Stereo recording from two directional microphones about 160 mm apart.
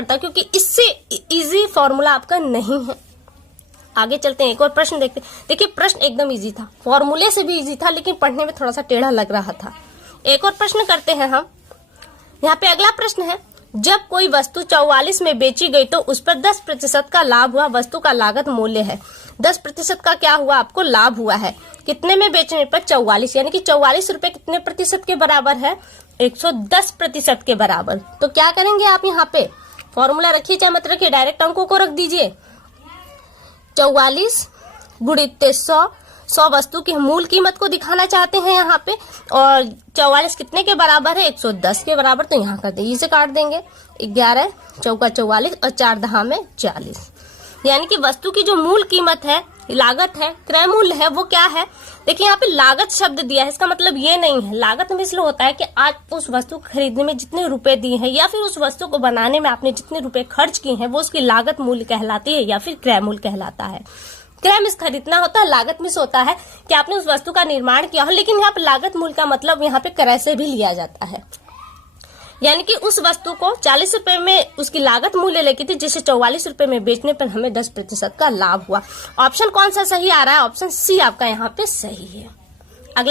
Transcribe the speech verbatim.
क्योंकि इससे easy formula आपका नहीं है। आगे चलते हैं, एक और प्रश्न देखते हैं। देखिए प्रश्न एकदम इजी था, फॉर्मूले से भी इजी था, लेकिन पढ़ने में थोड़ा सा टेढ़ा लग रहा था। एक और प्रश्न करते हैं हम। यहाँ पे अगला प्रश्न है, जब कोई वस्तु चौवालीस में बेची गई तो उस पर दस प्रतिशत का लाभ हुआ, वस्तु का लागत मूल्य है। दस प्रतिशत का क्या हुआ, आपको लाभ हुआ है। कितने में बेचने पर, चौवालीस, यानी कि चौवालीस रुपए कितने प्रतिशत के बराबर है, एक सौ दस प्रतिशत के बराबर। तो क्या करेंगे आप, यहाँ पे फॉर्मूला रखिए चाहे मत रखिए, डायरेक्ट अंकों को रख दीजिए। चौवालीस गुणित सौ, सौ वस्तु की मूल कीमत को दिखाना चाहते हैं यहाँ पे, और चौवालीस कितने के बराबर है, एक सौ दस के बराबर। तो यहाँ कर देंगे, इसे काट देंगे, ग्यारह चौका चौवालीस और चार दहा में चालीस, यानी कि वस्तु की जो मूल कीमत है, लागत है, क्रय मूल्य है, वो क्या है। देखिए यहाँ पे लागत शब्द दिया है, इसका मतलब ये नहीं है, लागत में इसलिए होता है कि आज उस वस्तु को खरीदने में जितने रुपए दिए हैं या फिर उस वस्तु को बनाने में आपने जितने रुपए खर्च किए हैं वो उसकी लागत मूल्य कहलाती है या फिर क्रय मूल्य कहलाता है। क्रय में खरीदना होता है, लागत में होता है कि आपने उस वस्तु का निर्माण किया हो, लेकिन यहाँ पे लागत मूल्य का मतलब यहाँ पे क्रय से भी लिया जाता है। यानी कि उस वस्तु को चालीस रुपए में उसकी लागत मूल्य लगी थी, जिसे चौवालीस रुपए में बेचने पर हमें दस प्रतिशत का लाभ हुआ। ऑप्शन कौन सा सही आ रहा है, ऑप्शन सी आपका यहाँ पे सही है।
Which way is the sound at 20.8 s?
15° right (ahead or behind).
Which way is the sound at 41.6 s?
20° right (ahead or behind).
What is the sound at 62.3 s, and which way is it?
A woman's voice, 10° right (ahead or behind).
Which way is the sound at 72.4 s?
10° right (ahead or behind).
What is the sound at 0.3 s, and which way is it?
A woman's voice, 20° right (ahead or behind).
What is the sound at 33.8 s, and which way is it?
A woman's voice, 25° right (ahead or behind).